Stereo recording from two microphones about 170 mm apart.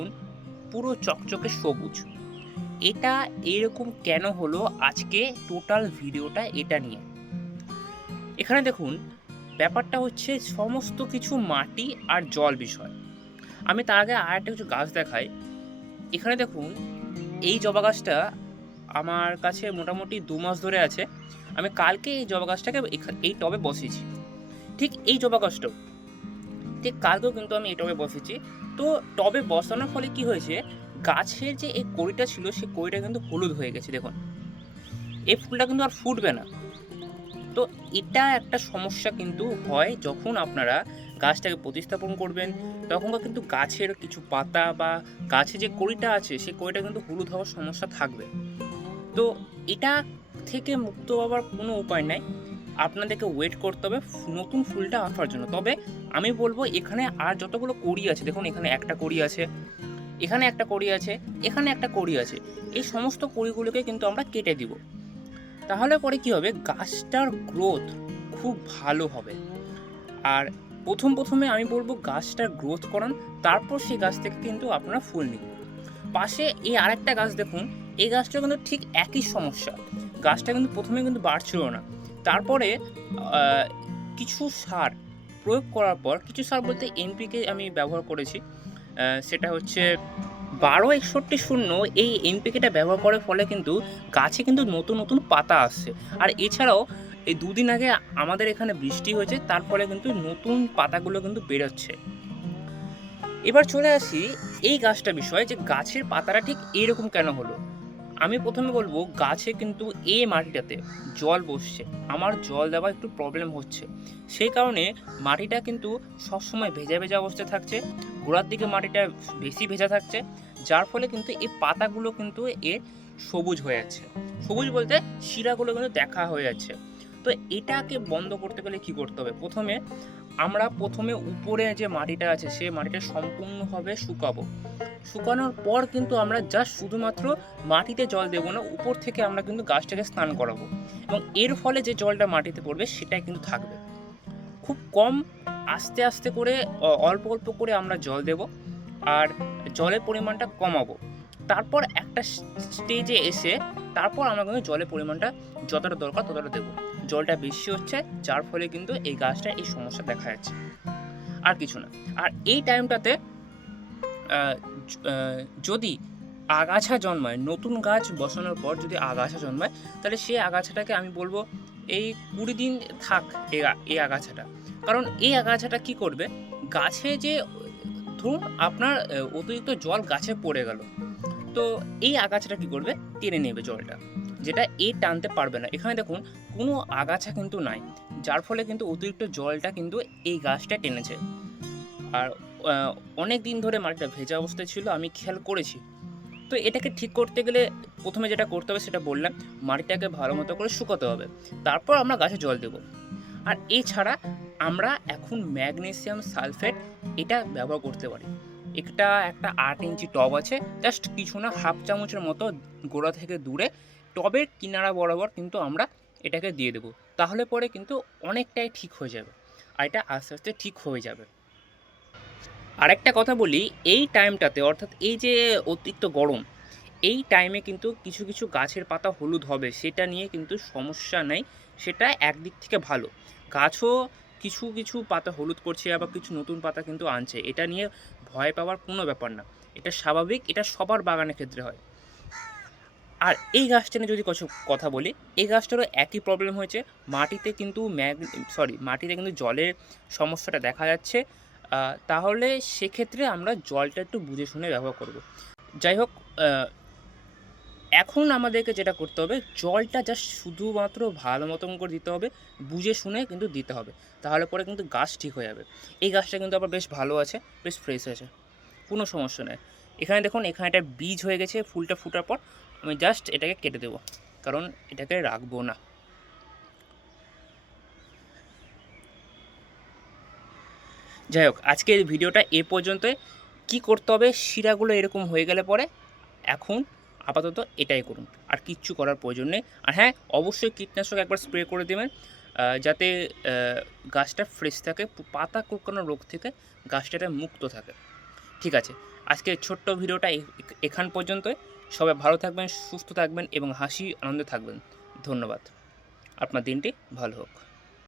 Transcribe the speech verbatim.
পুরো চকচকে সবুজ। এটা এরকম কেন হলো আজকে টোটাল ভিডিওটা এটা নিয়ে। এখানে দেখুন ব্যাপারটা হচ্ছে সমস্ত কিছু মাটি আর জল বিষয়। আমি তার আগে আর একটা কিছু গাছ দেখাই। এখানে দেখুন এই জবা গাছটা আমার কাছে মোটামুটি দু মাস ধরে আছে। আমি কালকে এই জবা গাছটাকে এই টবে বসিয়েছি। ঠিক এই জবা গাছটাও ঠিক কালকেও কিন্তু আমি এই টবে বসেছি। তো টবে বসানোর ফলে কি হয়েছে, গাছের যে এই কড়িটা ছিল সেই কড়িটা কিন্তু হলুদ হয়ে গেছে। দেখুন এই ফুলটা কিন্তু আর ফুটবে না। তো এটা একটা সমস্যা কিন্তু হয় যখন আপনারা গাছটাকে প্রতিস্থাপন করবেন, তখনকার কিন্তু গাছের কিছু পাতা বা গাছে যে কড়িটা আছে সেই কড়িটা কিন্তু হলুদ হওয়ার সমস্যা থাকবে। তো এটা থেকে মুক্ত হওয়ার কোনো উপায় নাই, আপনাদেরকে ওয়েট করতে হবে নতুন ফুলটা আসার জন্য। তবে আমি বলবো এখানে আর যতগুলো কড়ি আছে, দেখুন এখানে একটা কড়ি আছে, এখানে একটা কড়ি আছে, এখানে একটা কড়ি আছে, এই সমস্ত কড়িগুলোকে কিন্তু আমরা কেটে দিব। তাহলে পরে কি হবে, গাছটার গ্রোথ খুব ভালো হবে। আর প্রথম প্রথমে আমি বলবো গাছটার গ্রোথ করান, তারপর সেই গাছ থেকে কিন্তু আপনারা ফুল নিন। পাশে এই আরেকটা গাছ দেখুন, এই গাছটা কিন্তু ঠিক একই সমস্যা। গাছটা কিন্তু প্রথমে কিন্তু বাড়ছিল না, তারপরে কিছু সার প্রয়োগ করার পর, কিছু সার বলতে এনপিকে আমি ব্যবহার করেছি, সেটা হচ্ছে বারো একষট্টি শূন্য। এই এনপিকেটা ব্যবহার করার ফলে কিন্তু গাছে কিন্তু নতুন নতুন পাতা আসছে। আর এছাড়াও এই দুদিন আগে আমাদের এখানে বৃষ্টি হয়েছে, তার ফলে কিন্তু নতুন পাতাগুলো কিন্তু বেরোচ্ছে। এবার চলে আসি এই গাছটা বিষয়ে, যে গাছের পাতাটা ঠিক এইরকম কেন হলো। আমি প্রথমে বলবো গাছে কিন্তু এই মাটিটাতে জল বসছে, আমার জল দেওয়া একটু প্রবলেম হচ্ছে, সেই কারণে মাটিটা কিন্তু সবসময় ভেজা ভেজা অবস্থায় থাকছে। গোড়ার দিকে মাটিটা বেশি ভেজা থাকছে, যার ফলে কিন্তু এই পাতাগুলো কিন্তু এর সবুজ হয়ে যাচ্ছে। সবুজ বলতে শিরাগুলো কিন্তু দেখা হয়ে যাচ্ছে। তো এটাকে বন্ধ করতে গেলে কি করতে হবে, প্রথমে আমরা প্রথমে উপরে যে মাটিটা আছে সেই মাটিটা সম্পূর্ণভাবে শুকাবো। শুকানোর পর কিন্তু আমরা জাস্ট শুধুমাত্র মাটিতে জল দেবো না, উপর থেকে আমরা কিন্তু গাছটাকে স্নান করাবো, এবং এর ফলে যে জলটা মাটিতে পড়বে সেটাই কিন্তু থাকবে। খুব কম আস্তে আস্তে করে অল্প অল্প করে আমরা জল দেব, আর জলের পরিমাণটা কমাবো। তারপর একটা স্টেজে এসে তারপর আমরা কিন্তু জলের পরিমাণটা যতটা দরকার ততটা দেবো। জলটা বেশি হচ্ছে, যার ফলে কিন্তু এই গাছটা এই সমস্যা দেখা যাচ্ছে, আর কিছু না। আর এই টাইমটাতে যদি আগাছা জন্মায়, নতুন গাছ বসানোর পর যদি আগাছা জন্মায়, তাহলে সেই আগাছাটাকে আমি বলবো এই কুড়ি দিন থাক এই আগাছাটা। কারণ এই আগাছাটা কি করবে, গাছে যে ধরুন আপনার অতিরিক্ত জল গাছে পড়ে গেল, তো এই আগাছাটা কি করবে, টেনে নেবে জলটা, যেটা এ টানতে পারবে না। এখানে দেখুন কোনো আগাছা কিন্তু নাই, যার ফলে কিন্তু অতিরিক্ত জলটা কিন্তু এই গাছটা টেনেছে। আর অনেক দিন ধরে মাটিটা ভেজা অবস্থায় ছিল, আমি খেয়াল করেছি। তো এটাকে ঠিক করতে গেলে প্রথমে যেটা করতে হবে সেটা বললাম, মাটিটাকে ভালো মতো করে শুকাতে হবে, তারপর আমরা গাছে জল দেব। আর এছাড়া আমরা এখন ম্যাগনেসিয়াম সালফেট এটা ব্যবহার করতে পারি। একটা একটা আট ইঞ্চি টব আছে, জাস্ট কিছু না হাফ চামচের মতো গোড়া থেকে দূরে টবের কিনারা বরাবর কিন্তু আমরা এটাকে দিয়ে দেবো। তাহলে পরে কিন্তু অনেকটাই ঠিক হয়ে যাবে, আর এটা আস্তে আস্তে ঠিক হয়ে যাবে। আরেকটা কথা বলি, এই টাইমটাতে অর্থাৎ এই যে অতিরিক্ত গরম, এই টাইমে কিন্তু কিছু কিছু গাছের পাতা হলুদ হবে, সেটা নিয়ে কিন্তু সমস্যা নেই, সেটা একদিক থেকে ভালো। গাছও কিছু কিছু পাতা হলুদ করছে, আবার কিছু নতুন পাতা কিন্তু আনছে, এটা নিয়ে ভয় পাওয়ার কোনো ব্যাপার না, এটা স্বাভাবিক, এটা সবার বাগানের ক্ষেত্রে হয়। আর এই গাছটা নিয়ে যদি কিছু কথা বলি, এই গাছটারও একই প্রবলেম হয়েছে, মাটিতে কিন্তু ম্যাগ সরি মাটিতে কিন্তু জলের সমস্যাটা দেখা যাচ্ছে। তাহলে সেক্ষেত্রে আমরা জলটা একটু বুঝে শুনে ব্যবহার করব। যাই হোক, এখন আমাদেরকে যেটা করতে হবে, জলটা জাস্ট শুধুমাত্র ভালো মতন করে দিতে হবে, বুঝে শুনে কিন্তু দিতে হবে, তাহলে পরে কিন্তু গাছ ঠিক হয়ে যাবে। এই গাছটা কিন্তু আবার বেশ ভালো আছে, বেশ ফ্রেশ আছে, কোনো সমস্যা নেই। এখানে দেখুন, এখানে একটা বীজ হয়ে গেছে, ফুলটা ফুটার পর আমি জাস্ট এটাকে কেটে দেবো, কারণ এটাকে রাখবো না। যাই হোক, আজকের ভিডিওটা এ পর্যন্ত। কি করতে হবে, শিরাগুলো এরকম হয়ে গেলে পরে এখন আপাতত এটাই করুন, আর কিচ্ছু করার প্রয়োজন নেই। আর হ্যাঁ, অবশ্যই কীটনাশক একবার স্প্রে করে দেবেন, যাতে গাছটা ফ্রেশ থাকে, পাতা কোঁকড়ানো রোগ থেকে গাছটা মুক্ত থাকে। ঠিক আছে, আজকের ছোট্ট ভিডিওটা এখান পর্যন্তই। সবাই ভালো থাকবেন, সুস্থ থাকবেন এবং হাসি আনন্দে থাকবেন। ধন্যবাদ। আপনার দিনটি ভালো হোক।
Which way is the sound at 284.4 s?
5° left (ahead or behind).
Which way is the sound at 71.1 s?
10° left (ahead or behind).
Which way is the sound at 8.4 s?
5° left (ahead or behind).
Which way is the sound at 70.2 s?
10° left (ahead or behind).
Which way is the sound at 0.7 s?
5° left (ahead or behind).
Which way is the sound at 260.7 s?
5° left (ahead or behind).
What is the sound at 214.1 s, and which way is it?
A man's voice, 5° left (ahead or behind).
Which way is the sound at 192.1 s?
5° left (ahead or behind).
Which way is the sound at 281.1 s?
Centre (ahead or behind).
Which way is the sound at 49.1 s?
10° left (ahead or behind).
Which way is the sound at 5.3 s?
10° right (ahead or behind).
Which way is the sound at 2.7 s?
10° left (ahead or behind).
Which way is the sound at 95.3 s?
5° left (ahead or behind).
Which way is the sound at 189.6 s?
5° left (ahead or behind).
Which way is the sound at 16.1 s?
5° left (ahead or behind).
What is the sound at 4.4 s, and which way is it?
Speech, centre (ahead or behind).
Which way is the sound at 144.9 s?
5° left (ahead or behind).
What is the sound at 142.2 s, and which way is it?
Speech, 5° left (ahead or behind).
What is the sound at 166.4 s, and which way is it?
Speech, 5° right (ahead or behind).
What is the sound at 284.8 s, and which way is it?
Speech, 5° left (ahead or behind).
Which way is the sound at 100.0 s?
30° right (ahead or behind).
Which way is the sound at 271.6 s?
15° right (ahead or behind).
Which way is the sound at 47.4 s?
10° left (ahead or behind).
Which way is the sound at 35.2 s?
10° left (ahead or behind).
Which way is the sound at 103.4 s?
15° left (ahead or behind).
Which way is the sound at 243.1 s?
10° left (ahead or behind).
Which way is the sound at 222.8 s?
5° left (ahead or behind).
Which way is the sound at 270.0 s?
10° right (ahead or behind).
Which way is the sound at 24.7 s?
10° left (ahead or behind).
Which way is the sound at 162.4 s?
15° left (ahead or behind).